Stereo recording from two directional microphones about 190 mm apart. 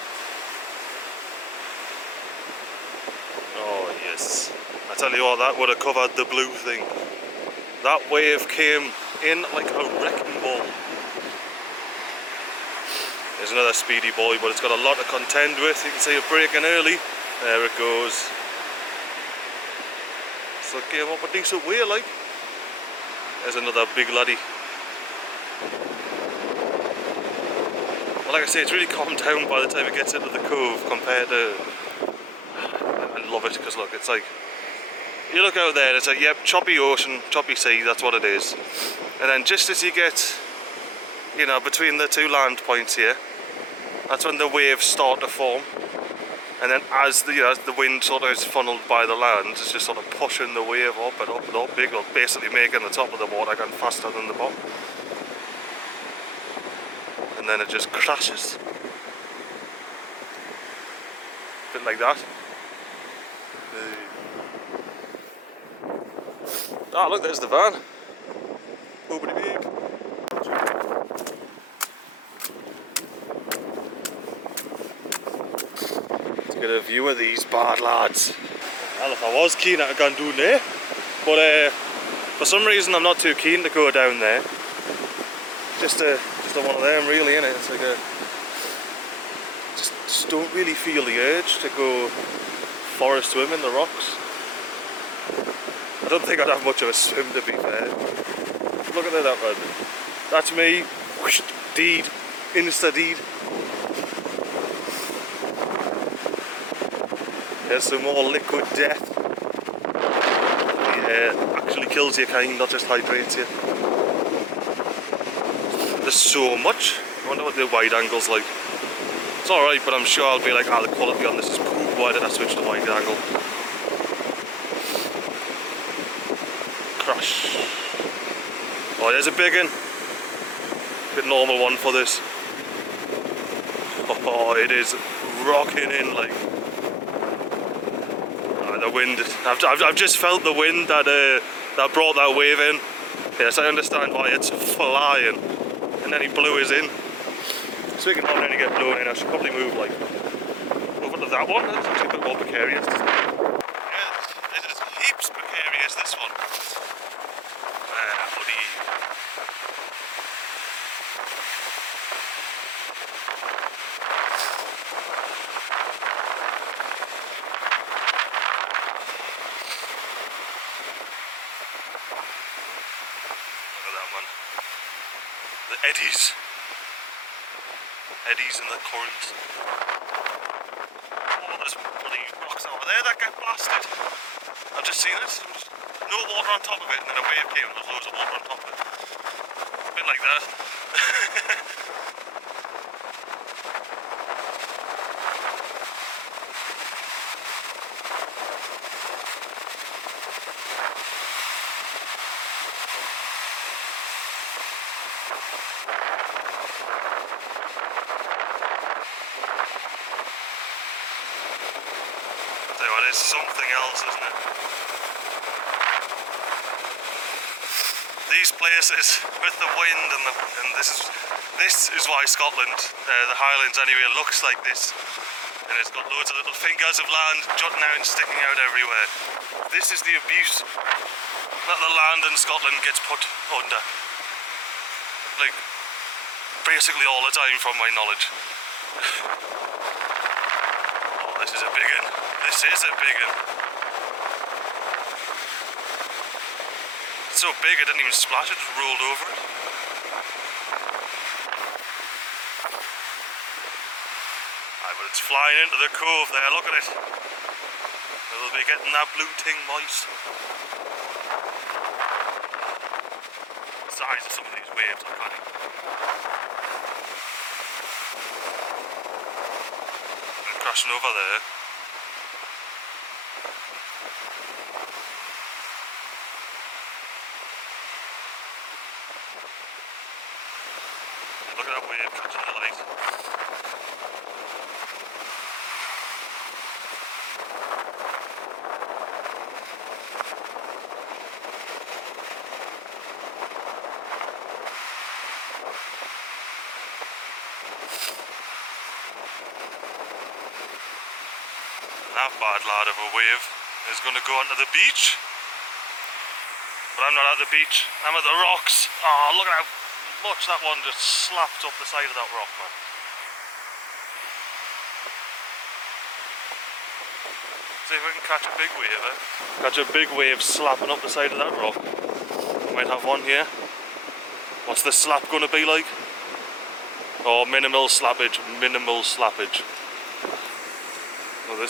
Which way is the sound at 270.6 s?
Centre (ahead or behind).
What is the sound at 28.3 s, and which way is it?
Speech, 5° right (ahead or behind).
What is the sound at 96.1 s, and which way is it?
Speech, 10° right (ahead or behind).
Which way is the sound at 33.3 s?
Centre (ahead or behind).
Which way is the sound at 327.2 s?
5° right (ahead or behind).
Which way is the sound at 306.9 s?
5° left (ahead or behind).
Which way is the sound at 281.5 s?
5° right (ahead or behind).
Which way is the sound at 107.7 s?
15° right (ahead or behind).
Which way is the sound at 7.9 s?
Centre (ahead or behind).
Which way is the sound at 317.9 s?
10° right (ahead or behind).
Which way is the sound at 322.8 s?
Centre (ahead or behind).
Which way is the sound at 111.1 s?
5° right (ahead or behind).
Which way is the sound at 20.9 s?
5° right (ahead or behind).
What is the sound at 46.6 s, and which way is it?
Speech, 5° right (ahead or behind).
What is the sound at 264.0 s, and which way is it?
Vehicle, 5° left (ahead or behind).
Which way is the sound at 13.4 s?
Centre (ahead or behind).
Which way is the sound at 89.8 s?
25° right (ahead or behind).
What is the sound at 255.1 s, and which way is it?
Speech, 5° left (ahead or behind).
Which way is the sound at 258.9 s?
Centre (ahead or behind).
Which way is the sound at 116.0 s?
5° right (ahead or behind).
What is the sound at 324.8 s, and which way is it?
Speech, centre (ahead or behind).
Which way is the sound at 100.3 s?
10° right (ahead or behind).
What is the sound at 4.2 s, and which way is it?
Speech, centre (ahead or behind).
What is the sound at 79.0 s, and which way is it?
Speech, centre (ahead or behind).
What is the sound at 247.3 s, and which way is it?
Speech, centre (ahead or behind).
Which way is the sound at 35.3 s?
Centre (ahead or behind).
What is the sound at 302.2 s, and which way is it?
Speech, centre (ahead or behind).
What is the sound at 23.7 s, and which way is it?
Speech, 5° right (ahead or behind).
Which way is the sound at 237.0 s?
Centre (ahead or behind).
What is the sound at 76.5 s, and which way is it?
Speech, 25° right (ahead or behind).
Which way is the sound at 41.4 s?
5° right (ahead or behind).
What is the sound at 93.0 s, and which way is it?
Speech, 5° right (ahead or behind).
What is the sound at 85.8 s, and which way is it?
Speech, 20° right (ahead or behind).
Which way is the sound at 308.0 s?
5° left (ahead or behind).